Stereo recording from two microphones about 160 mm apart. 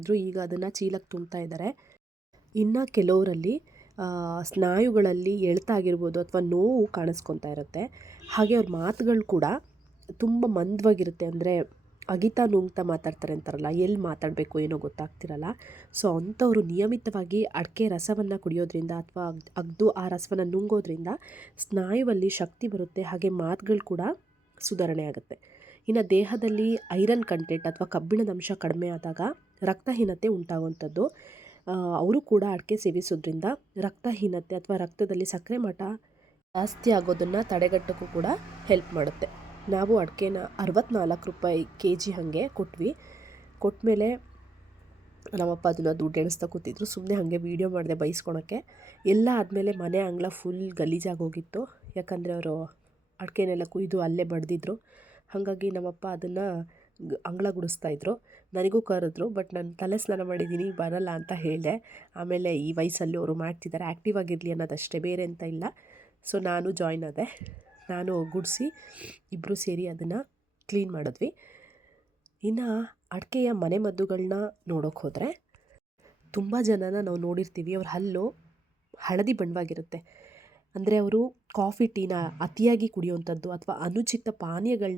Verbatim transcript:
ಈಗ ಅದನ್ನು ಚೀಲಕ್ಕೆ ತುಂಬ್ತಾ ಇದ್ದಾರೆ. ಇನ್ನು ಕೆಲವರಲ್ಲಿ ಸ್ನಾಯುಗಳಲ್ಲಿ ಎಳ್ತಾಗಿರ್ಬೋದು ಅಥವಾ ನೋವು ಕಾಣಿಸ್ಕೊತಾ ಇರುತ್ತೆ. ಹಾಗೆ ಅವ್ರ ಮಾತುಗಳು ಕೂಡ ತುಂಬ ಮಂದವಾಗಿರುತ್ತೆ. ಅಂದರೆ ಅಗಿತಾ ನುಂಗ್ತಾ ಮಾತಾಡ್ತಾರೆ ಅಂತಾರಲ್ಲ, ಎಲ್ಲಿ ಮಾತಾಡಬೇಕು ಏನೋ ಗೊತ್ತಾಗ್ತಿರಲ್ಲ. ಸೊ ಅಂಥವರು ನಿಯಮಿತವಾಗಿ ಅಡಿಕೆ ರಸವನ್ನು ಕುಡಿಯೋದ್ರಿಂದ ಅಥವಾ ಅಗ್ದು ಆ ರಸವನ್ನು ನುಂಗೋದ್ರಿಂದ ಸ್ನಾಯುವಲ್ಲಿ ಶಕ್ತಿ ಬರುತ್ತೆ. ಹಾಗೆ ಮಾತುಗಳು ಕೂಡ ಸುಧಾರಣೆ ಆಗುತ್ತೆ. ಇನ್ನು ದೇಹದಲ್ಲಿ ಐರನ್ ಕಂಟೆಂಟ್ ಅಥವಾ ಕಬ್ಬಿಣದ ಅಂಶ ಕಡಿಮೆ ಆದಾಗ ರಕ್ತಹೀನತೆ ಉಂಟಾಗುವಂಥದ್ದು. ಅವರು ಕೂಡ ಅಡಿಕೆ ಸೇವಿಸೋದ್ರಿಂದ ರಕ್ತಹೀನತೆ ಅಥವಾ ರಕ್ತದಲ್ಲಿ ಸಕ್ಕರೆ ಮಟ್ಟ ಜಾಸ್ತಿ ಆಗೋದನ್ನು ತಡೆಗಟ್ಟೋಕ್ಕೂ ಕೂಡ ಹೆಲ್ಪ್ ಮಾಡುತ್ತೆ. ನಾವು ಅಡಿಕೆನ ಅರವತ್ತ್ನಾಲ್ಕು ರೂಪಾಯಿ ಕೆ ಜಿ ಹಾಗೆ ಕೊಟ್ವಿ. ಕೊಟ್ಟಮೇಲೆ ನಮ್ಮಪ್ಪ ಅದನ್ನು ದುಡ್ಡು ಎಣಿಸ್ತಾ ಕೂತಿದ್ರು. ಸುಮ್ಮನೆ ಹಾಗೆ ವೀಡಿಯೋ ಮಾಡಿದೆ ಬೈಸ್ಕೊಳಕ್ಕೆ. ಎಲ್ಲ ಆದಮೇಲೆ ಮನೆ ಅಂಗಳ ಫುಲ್ ಗಲೀಜಾಗಿ ಹೋಗಿತ್ತು. ಯಾಕಂದರೆ ಅವರು ಅಡಿಕೆನೆಲ್ಲ ಕುಯ್ದು ಅಲ್ಲೇ ಬಡ್ದಿದ್ರು. ಹಾಗಾಗಿ ನಮ್ಮಪ್ಪ ಅದನ್ನು ಅಂಗಳ ಗುಡಿಸ್ತಾಯಿದ್ರು. ನನಗೂ ಕರೆದ್ರು, ಬಟ್ ನಾನು ತಲೆ ಸ್ನಾನ ಮಾಡಿದ್ದೀನಿ ಬರಲ್ಲ ಅಂತ ಹೇಳಿದೆ. ಆಮೇಲೆ ಈ ವಯಸ್ಸಲ್ಲಿ ಅವರು ಮಾಡ್ತಿದ್ದಾರೆ, ಆ್ಯಕ್ಟಿವ್ ಆಗಿರಲಿ ಅನ್ನೋದಷ್ಟೇ, ಬೇರೆ ಅಂತ ಇಲ್ಲ. ಸೊ ನಾನು ಜಾಯ್ನ್ ಆದೆ. ನಾನು ಗುಡಿಸಿ ಇಬ್ಬರು ಸೇರಿ ಅದನ್ನು ಕ್ಲೀನ್ ಮಾಡಿದ್ವಿ. ಇನ್ನು ಅಡಿಕೆಯ ಮನೆ ಮದ್ದುಗಳನ್ನ ನೋಡೋಕೆ ಹೋದರೆ ತುಂಬ ಜನನ ನಾವು ನೋಡಿರ್ತೀವಿ. ಅವ್ರ ಹಲ್ಲು ಹಳದಿ ಬಣ್ಣವಾಗಿರುತ್ತೆ. ಅಂದರೆ ಅವರು ಕಾಫಿ ಟೀನ ಅತಿಯಾಗಿ ಕುಡಿಯುವಂಥದ್ದು ಅಥವಾ ಅನುಚಿತ ಪಾನೀಯಗಳನ್ನ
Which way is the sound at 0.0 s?
20° right (ahead or behind).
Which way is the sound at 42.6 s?
20° right (ahead or behind).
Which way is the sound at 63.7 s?
15° right (ahead or behind).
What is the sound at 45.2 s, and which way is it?
Speech, 15° right (ahead or behind).